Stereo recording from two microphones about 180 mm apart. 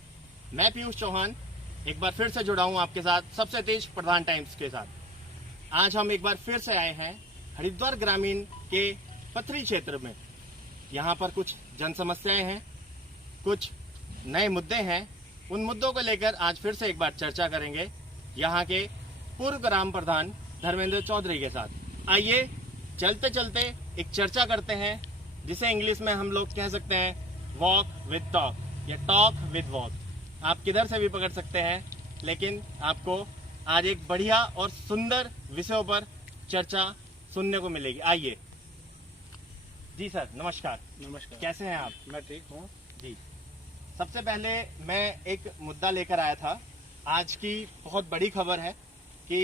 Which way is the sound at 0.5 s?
40° right (ahead or behind).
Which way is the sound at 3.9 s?
25° right (ahead or behind).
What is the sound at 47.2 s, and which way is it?
Speech, 45° right (ahead or behind).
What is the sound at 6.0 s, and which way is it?
Speech, 40° right (ahead or behind).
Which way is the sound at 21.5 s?
10° right (ahead or behind).